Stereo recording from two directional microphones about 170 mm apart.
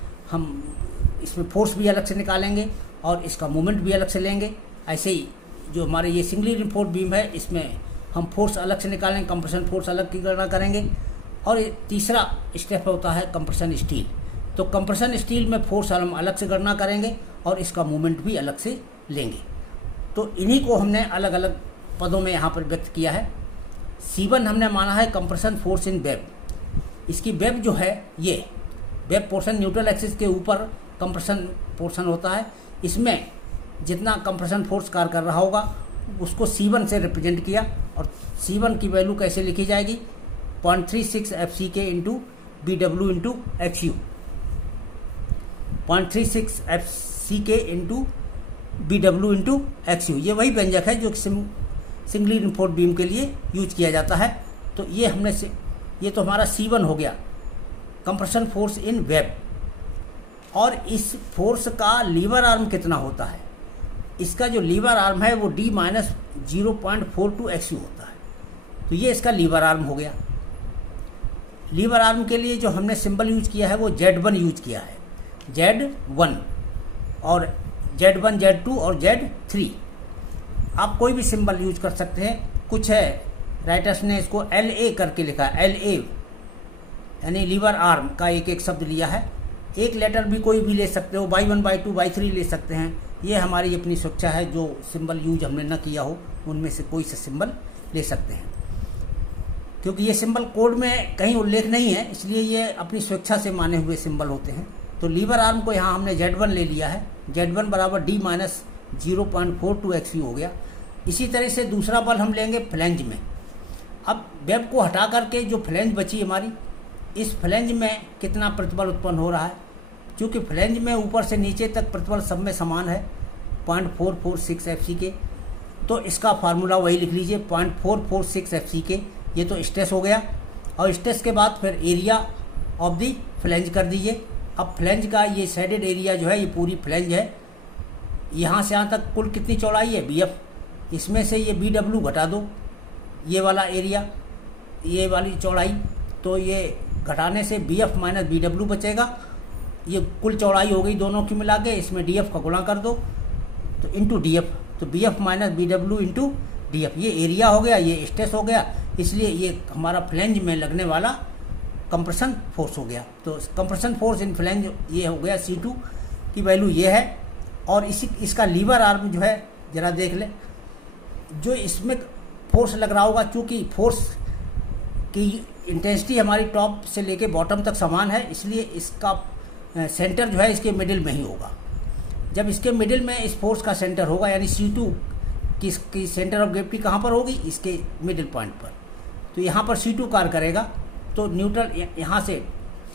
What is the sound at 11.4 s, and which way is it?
Speech, 30° left (ahead or behind).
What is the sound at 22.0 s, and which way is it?
Speech, 25° left (ahead or behind).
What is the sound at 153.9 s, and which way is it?
A man's voice, 25° left (ahead or behind).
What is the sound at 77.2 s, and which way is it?
A man's voice, 20° left (ahead or behind).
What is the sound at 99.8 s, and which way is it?
Speech, 20° left (ahead or behind).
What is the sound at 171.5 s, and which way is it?
Speech, 30° left (ahead or behind).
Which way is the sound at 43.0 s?
15° left (ahead or behind).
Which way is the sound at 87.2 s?
25° left (ahead or behind).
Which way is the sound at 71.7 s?
20° left (ahead or behind).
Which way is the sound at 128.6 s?
20° left (ahead or behind).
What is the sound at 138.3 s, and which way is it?
Speech, 30° left (ahead or behind).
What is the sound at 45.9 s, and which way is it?
Speech, 25° left (ahead or behind).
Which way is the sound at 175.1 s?
25° left (ahead or behind).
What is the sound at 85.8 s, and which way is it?
Speech, 20° left (ahead or behind).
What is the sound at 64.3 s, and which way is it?
A man's voice, 25° left (ahead or behind).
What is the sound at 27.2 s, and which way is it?
Speech, 30° left (ahead or behind).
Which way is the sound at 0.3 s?
30° left (ahead or behind).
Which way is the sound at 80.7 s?
15° left (ahead or behind).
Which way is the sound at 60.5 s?
25° left (ahead or behind).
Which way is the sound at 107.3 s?
20° left (ahead or behind).